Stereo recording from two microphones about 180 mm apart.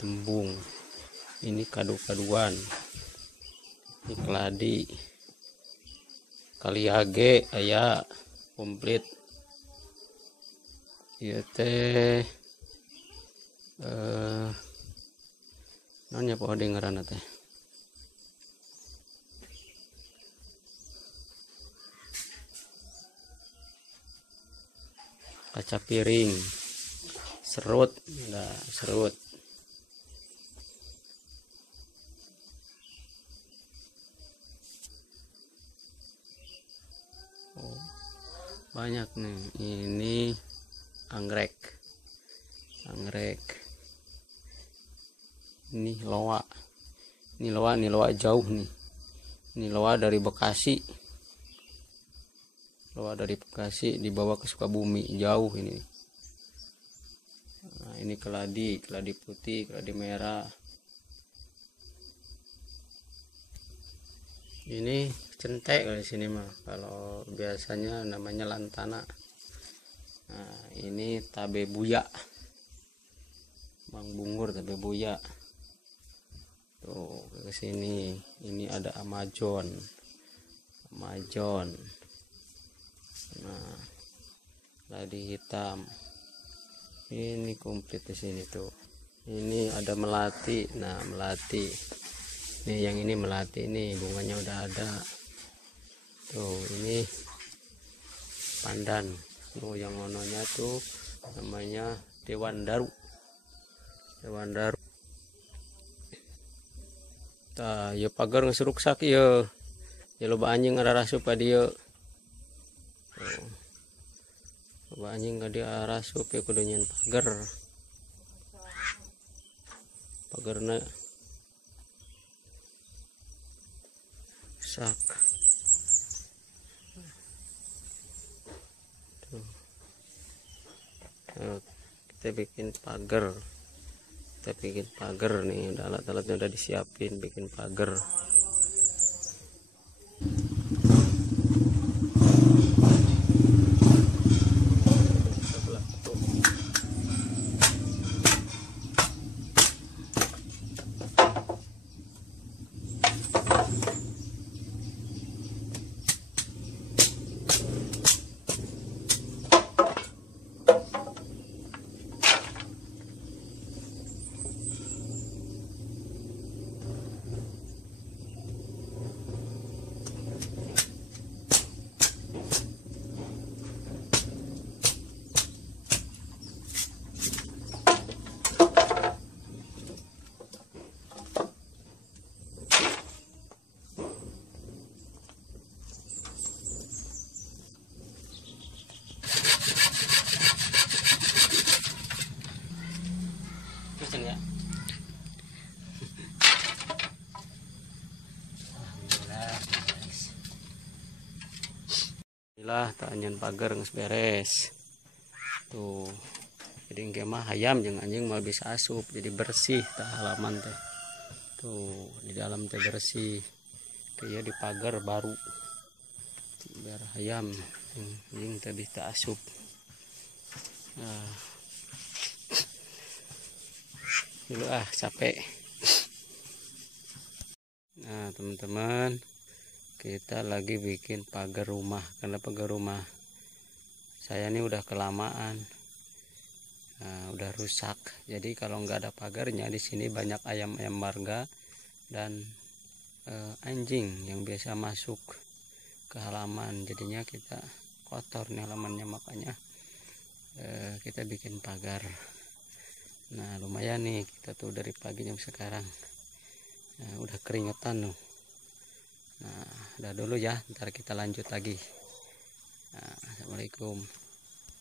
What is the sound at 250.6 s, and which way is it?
Speech, 10° right (ahead or behind).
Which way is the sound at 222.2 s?
5° right (ahead or behind).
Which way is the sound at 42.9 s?
Centre (ahead or behind).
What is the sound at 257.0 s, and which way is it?
Speech, centre (ahead or behind).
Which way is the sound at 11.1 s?
Centre (ahead or behind).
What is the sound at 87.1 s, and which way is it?
Speech, 5° right (ahead or behind).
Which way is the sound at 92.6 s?
5° right (ahead or behind).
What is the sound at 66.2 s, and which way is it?
Speech, 10° left (ahead or behind).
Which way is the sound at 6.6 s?
Centre (ahead or behind).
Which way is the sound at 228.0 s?
5° right (ahead or behind).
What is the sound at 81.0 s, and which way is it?
Speech, centre (ahead or behind).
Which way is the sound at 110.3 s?
Centre (ahead or behind).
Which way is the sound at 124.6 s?
Centre (ahead or behind).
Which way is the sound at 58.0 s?
Centre (ahead or behind).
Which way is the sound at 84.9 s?
Centre (ahead or behind).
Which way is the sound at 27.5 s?
Centre (ahead or behind).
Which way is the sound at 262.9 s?
5° right (ahead or behind).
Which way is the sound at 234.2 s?
5° right (ahead or behind).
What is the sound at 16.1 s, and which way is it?
Speech, 5° right (ahead or behind).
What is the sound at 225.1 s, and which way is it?
Snake, centre (ahead or behind).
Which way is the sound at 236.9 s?
5° right (ahead or behind).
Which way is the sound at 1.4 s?
Centre (ahead or behind).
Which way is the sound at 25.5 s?
Centre (ahead or behind).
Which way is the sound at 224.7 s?
Centre (ahead or behind).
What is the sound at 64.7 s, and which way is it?
Speech, 5° left (ahead or behind).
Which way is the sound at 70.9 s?
5° left (ahead or behind).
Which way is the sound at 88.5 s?
10° right (ahead or behind).